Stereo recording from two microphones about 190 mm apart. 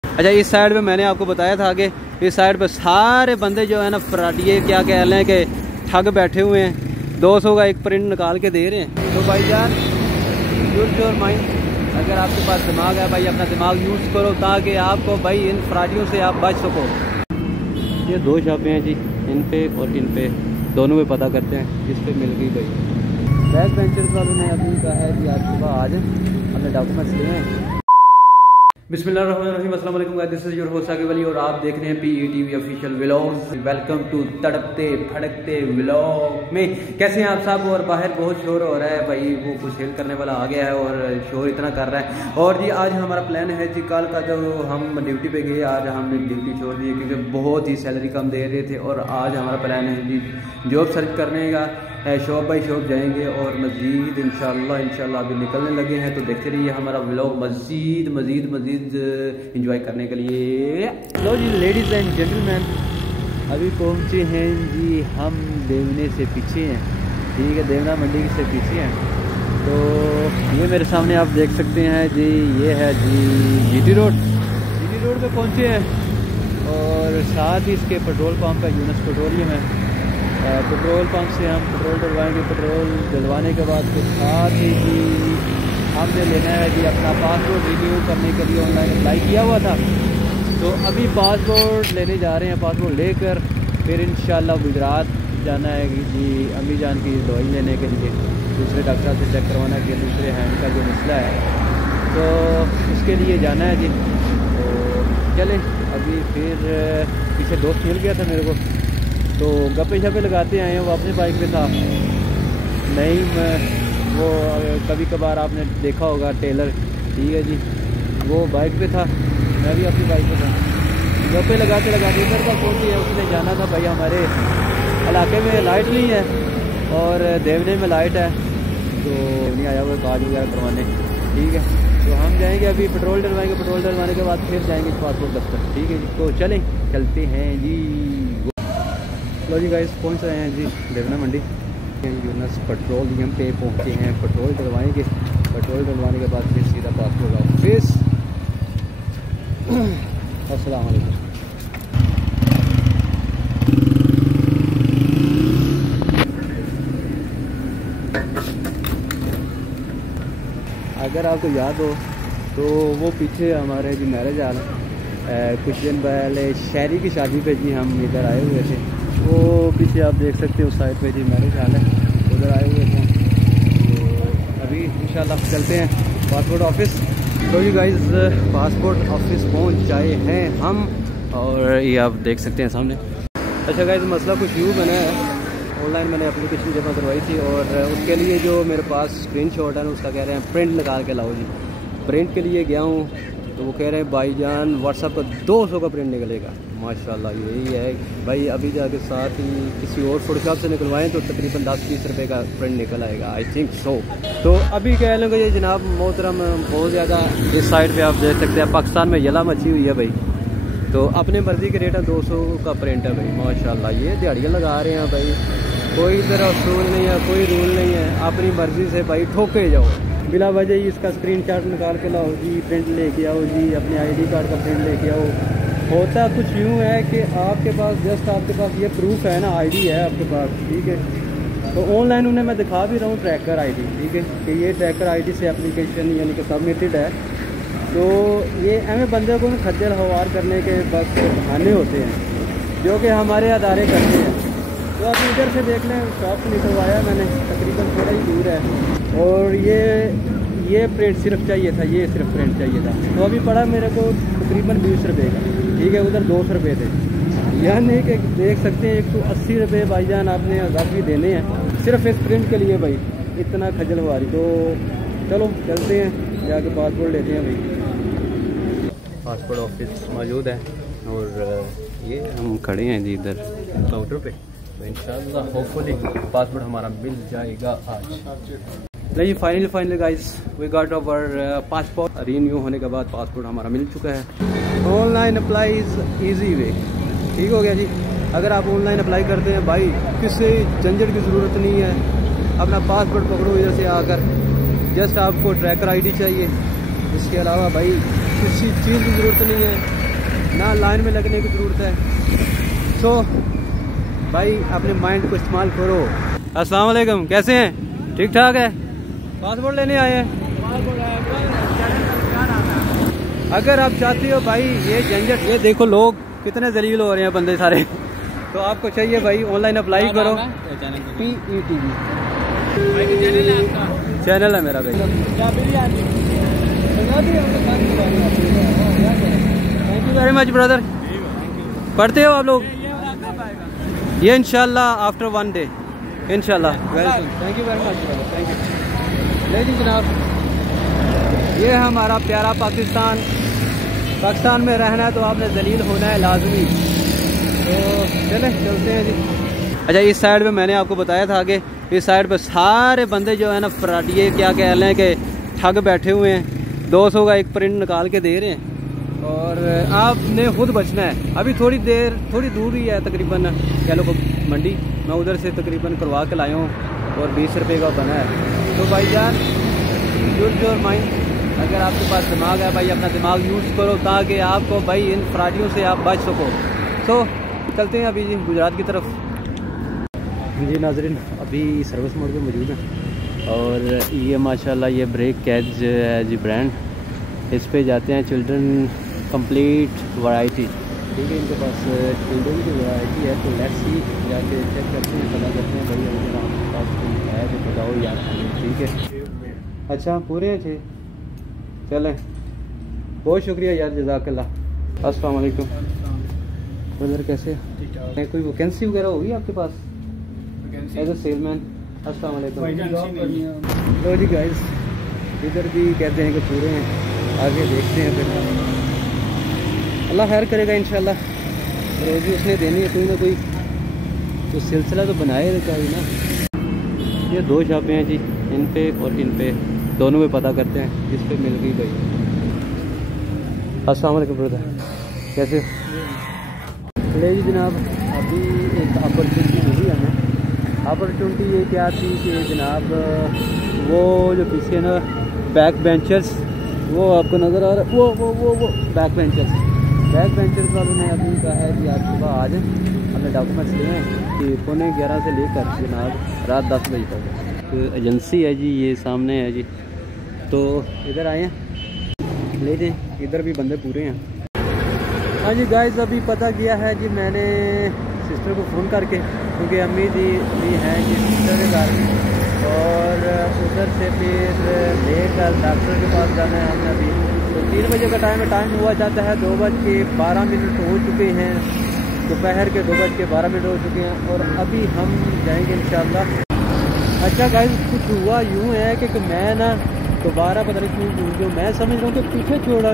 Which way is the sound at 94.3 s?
10° right (ahead or behind).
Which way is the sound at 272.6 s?
10° right (ahead or behind).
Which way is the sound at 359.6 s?
10° right (ahead or behind).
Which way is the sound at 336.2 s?
5° right (ahead or behind).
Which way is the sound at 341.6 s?
15° right (ahead or behind).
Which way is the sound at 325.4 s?
25° right (ahead or behind).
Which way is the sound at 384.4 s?
5° right (ahead or behind).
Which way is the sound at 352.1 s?
5° right (ahead or behind).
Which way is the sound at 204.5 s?
5° right (ahead or behind).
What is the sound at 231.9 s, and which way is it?
Speech, 10° right (ahead or behind).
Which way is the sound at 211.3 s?
15° right (ahead or behind).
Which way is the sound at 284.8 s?
20° right (ahead or behind).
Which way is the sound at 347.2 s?
55° right (ahead or behind).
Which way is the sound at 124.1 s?
10° right (ahead or behind).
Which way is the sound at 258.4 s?
10° right (ahead or behind).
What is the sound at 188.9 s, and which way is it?
Speech, 20° right (ahead or behind).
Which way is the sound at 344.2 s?
15° right (ahead or behind).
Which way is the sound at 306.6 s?
Centre (ahead or behind).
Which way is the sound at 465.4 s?
20° right (ahead or behind).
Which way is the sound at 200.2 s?
20° right (ahead or behind).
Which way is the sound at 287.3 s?
15° right (ahead or behind).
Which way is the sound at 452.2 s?
15° right (ahead or behind).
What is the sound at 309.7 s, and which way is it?
Speech, 10° right (ahead or behind).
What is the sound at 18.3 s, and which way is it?
Speech, 5° right (ahead or behind).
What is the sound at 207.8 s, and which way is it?
Speech, 5° right (ahead or behind).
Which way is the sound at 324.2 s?
10° right (ahead or behind).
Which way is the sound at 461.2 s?
15° right (ahead or behind).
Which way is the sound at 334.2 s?
Centre (ahead or behind).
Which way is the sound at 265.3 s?
10° right (ahead or behind).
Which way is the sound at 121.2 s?
65° right (ahead or behind).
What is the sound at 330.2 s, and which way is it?
Speech, centre (ahead or behind).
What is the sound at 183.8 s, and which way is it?
Speech, 10° right (ahead or behind).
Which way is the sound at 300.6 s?
15° right (ahead or behind).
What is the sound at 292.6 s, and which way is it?
Speech, 20° right (ahead or behind).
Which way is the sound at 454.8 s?
10° right (ahead or behind).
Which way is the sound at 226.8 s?
10° right (ahead or behind).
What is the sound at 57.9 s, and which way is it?
Mantra, 15° right (ahead or behind).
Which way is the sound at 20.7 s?
5° right (ahead or behind).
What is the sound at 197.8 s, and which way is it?
Speech, 15° right (ahead or behind).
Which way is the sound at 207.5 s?
20° right (ahead or behind).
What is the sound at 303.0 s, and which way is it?
Speech, 20° right (ahead or behind).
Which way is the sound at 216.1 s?
65° right (ahead or behind).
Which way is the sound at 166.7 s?
15° right (ahead or behind).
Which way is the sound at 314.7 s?
60° right (ahead or behind).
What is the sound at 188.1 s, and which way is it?
Speech, 60° right (ahead or behind).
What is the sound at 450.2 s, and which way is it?
Speech, 15° right (ahead or behind).